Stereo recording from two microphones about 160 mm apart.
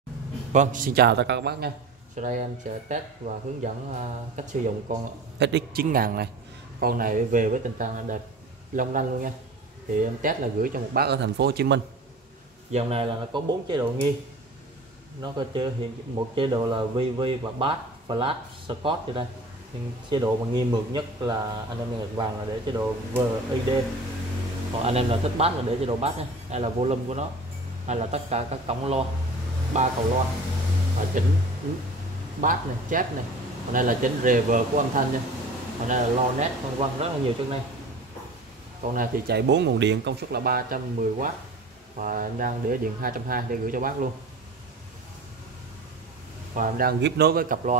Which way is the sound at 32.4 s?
55° right (ahead or behind).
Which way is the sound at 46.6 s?
70° right (ahead or behind).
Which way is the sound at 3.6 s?
50° right (ahead or behind).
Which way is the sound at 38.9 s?
85° right.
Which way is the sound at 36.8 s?
45° right (ahead or behind).